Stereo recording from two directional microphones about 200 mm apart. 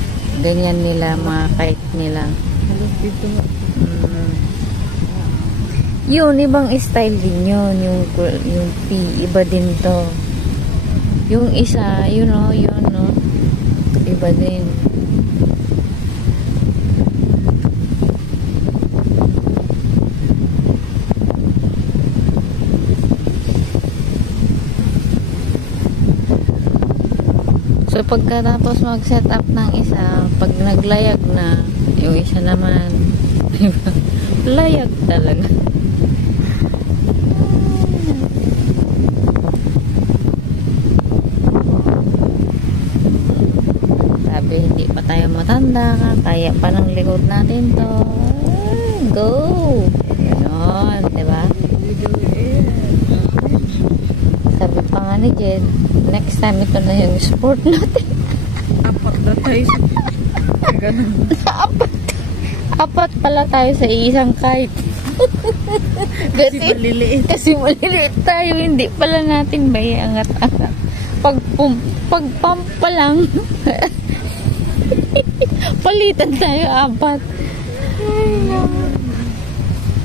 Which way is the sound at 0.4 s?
20° right (ahead or behind).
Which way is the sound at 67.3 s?
20° right (ahead or behind).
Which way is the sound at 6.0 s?
10° right (ahead or behind).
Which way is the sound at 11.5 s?
Centre (ahead or behind).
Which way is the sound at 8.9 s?
10° right (ahead or behind).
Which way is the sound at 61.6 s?
15° right (ahead or behind).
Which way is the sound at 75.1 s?
25° right (ahead or behind).